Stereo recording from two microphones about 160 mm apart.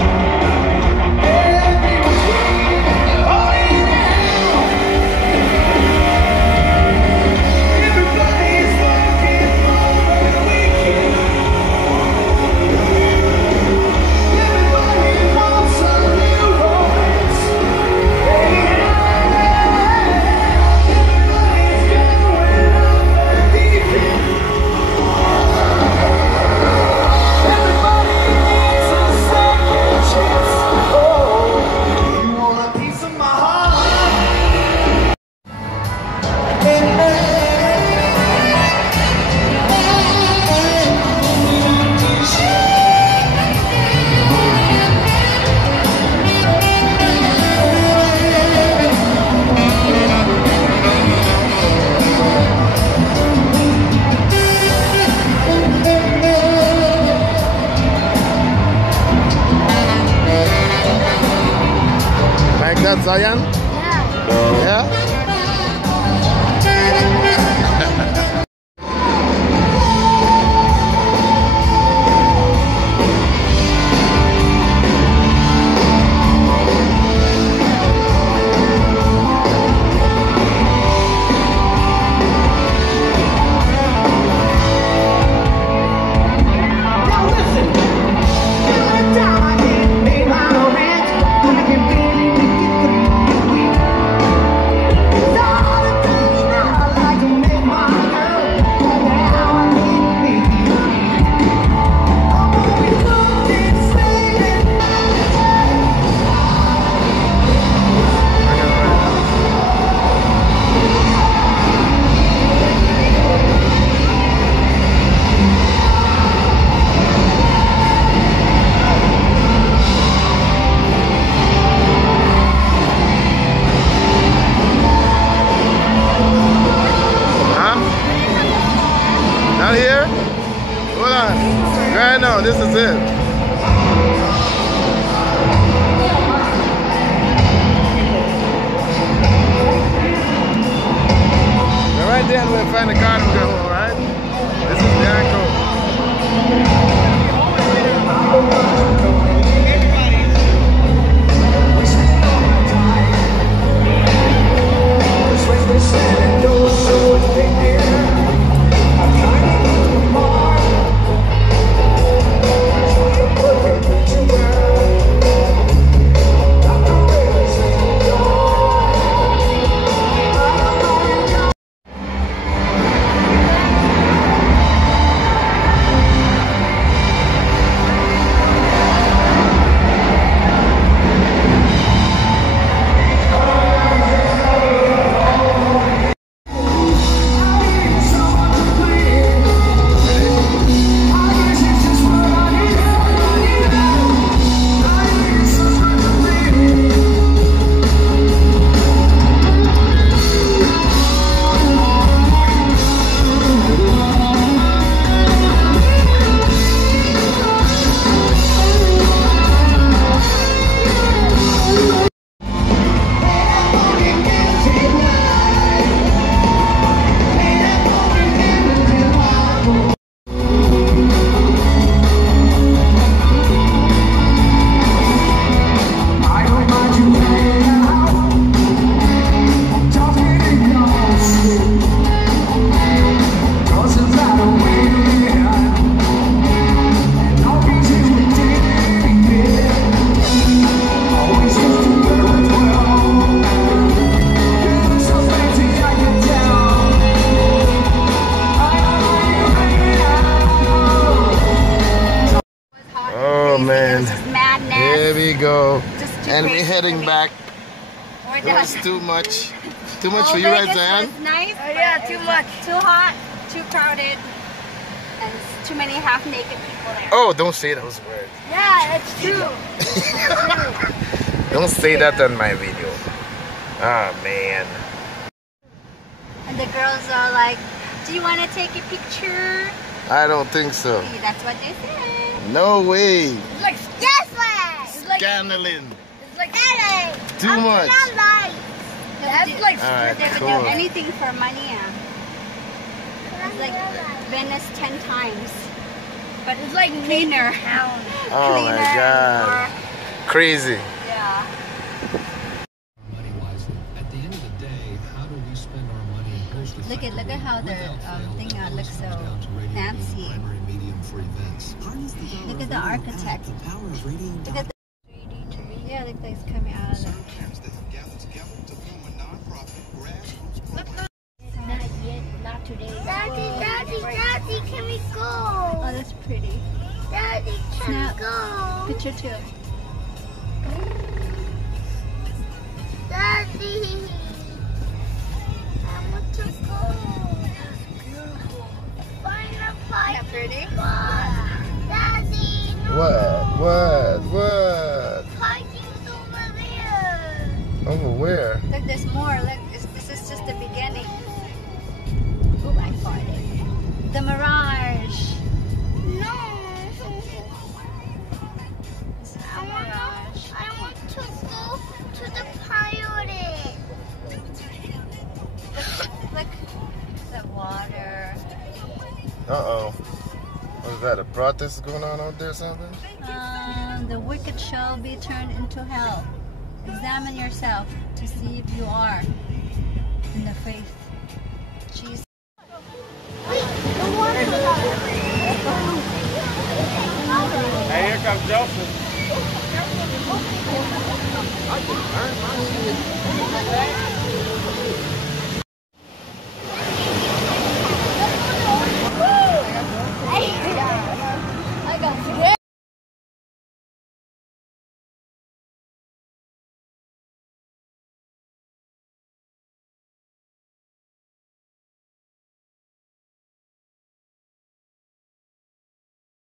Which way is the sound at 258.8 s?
55° left (ahead or behind).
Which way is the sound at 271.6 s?
Centre (ahead or behind).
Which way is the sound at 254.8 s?
25° left (ahead or behind).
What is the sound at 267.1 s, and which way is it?
Speech, 5° left (ahead or behind).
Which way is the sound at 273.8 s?
5° right (ahead or behind).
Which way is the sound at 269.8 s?
20° left (ahead or behind).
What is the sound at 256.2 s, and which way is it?
Speech, 35° left (ahead or behind).